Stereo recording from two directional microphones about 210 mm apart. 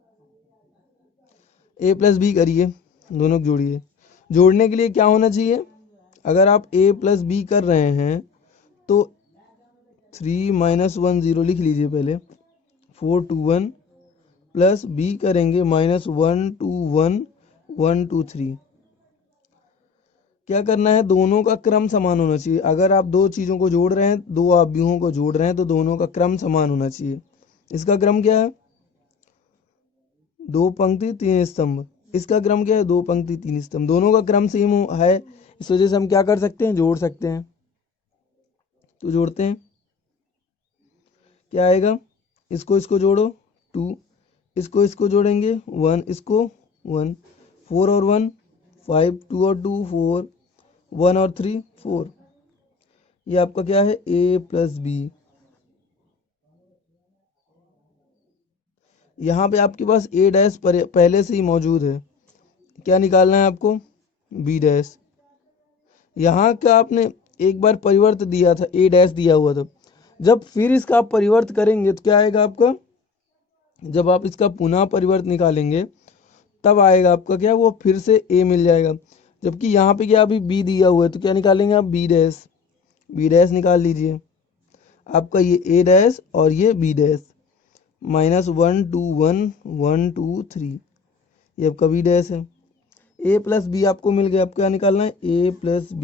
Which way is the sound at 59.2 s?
30° left (ahead or behind).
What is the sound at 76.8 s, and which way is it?
Speech, 35° left (ahead or behind).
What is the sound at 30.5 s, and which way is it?
Speech, 30° left (ahead or behind).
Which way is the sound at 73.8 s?
30° left (ahead or behind).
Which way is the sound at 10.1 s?
30° left (ahead or behind).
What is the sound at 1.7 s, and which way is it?
Speech, 35° left (ahead or behind).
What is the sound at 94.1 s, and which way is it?
Speech, 25° left (ahead or behind).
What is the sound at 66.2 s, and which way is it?
Speech, 35° left (ahead or behind).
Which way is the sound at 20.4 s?
35° left (ahead or behind).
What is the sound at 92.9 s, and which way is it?
Speech, 5° left (ahead or behind).